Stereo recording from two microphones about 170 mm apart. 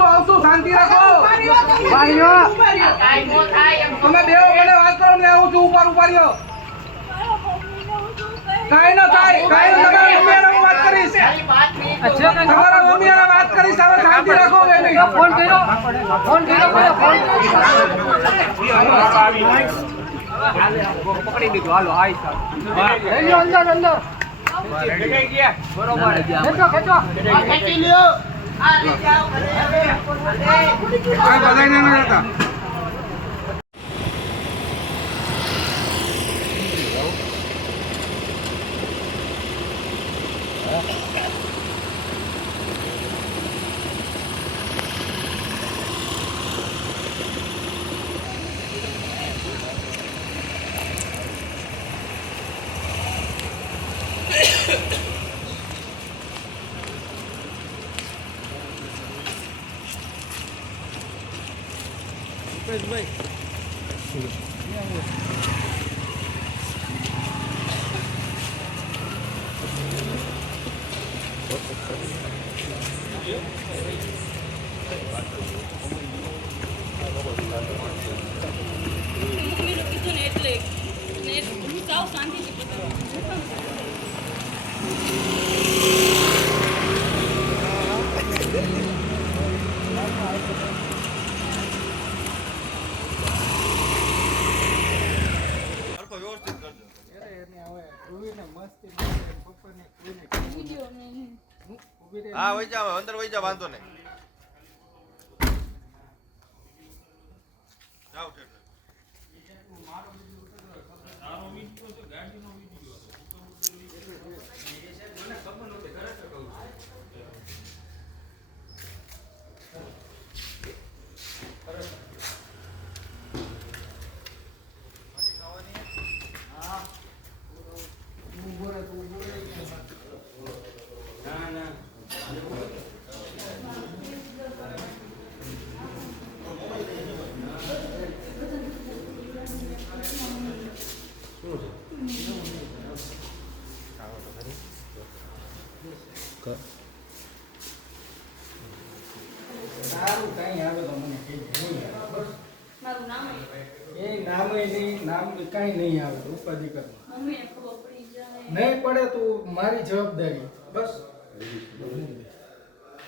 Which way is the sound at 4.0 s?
70° left (ahead or behind).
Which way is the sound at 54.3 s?
55° right (ahead or behind).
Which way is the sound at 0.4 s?
55° left (ahead or behind).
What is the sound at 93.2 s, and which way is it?
Vehicle, 25° left (ahead or behind).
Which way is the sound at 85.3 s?
40° right (ahead or behind).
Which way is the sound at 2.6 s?
60° left (ahead or behind).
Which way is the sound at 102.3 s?
10° left (ahead or behind).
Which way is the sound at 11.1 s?
55° left (ahead or behind).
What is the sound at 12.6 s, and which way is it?
A man's voice, 85° left.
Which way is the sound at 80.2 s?
65° right (ahead or behind).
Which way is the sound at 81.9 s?
45° right (ahead or behind).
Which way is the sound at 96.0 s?
10° left (ahead or behind).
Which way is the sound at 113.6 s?
20° right (ahead or behind).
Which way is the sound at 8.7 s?
70° left (ahead or behind).